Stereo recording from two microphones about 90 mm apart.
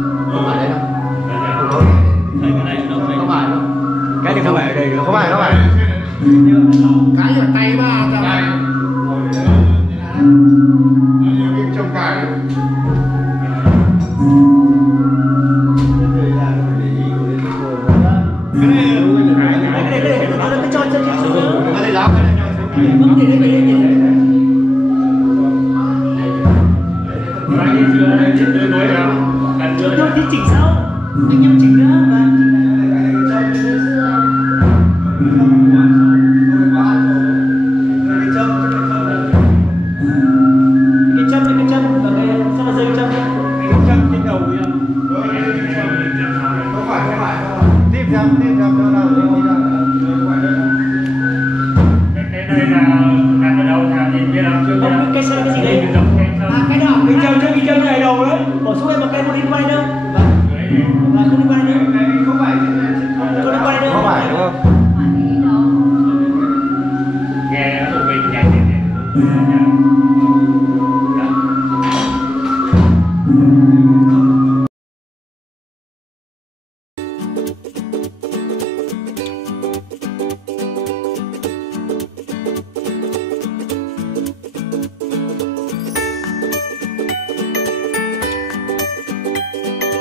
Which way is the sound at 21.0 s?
25° right (ahead or behind).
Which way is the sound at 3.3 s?
10° right (ahead or behind).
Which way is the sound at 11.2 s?
10° right (ahead or behind).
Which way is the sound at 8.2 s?
10° right (ahead or behind).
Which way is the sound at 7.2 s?
30° right (ahead or behind).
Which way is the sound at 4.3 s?
15° right (ahead or behind).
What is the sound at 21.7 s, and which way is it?
Music, 10° right (ahead or behind).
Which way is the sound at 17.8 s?
15° right (ahead or behind).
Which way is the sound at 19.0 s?
25° right (ahead or behind).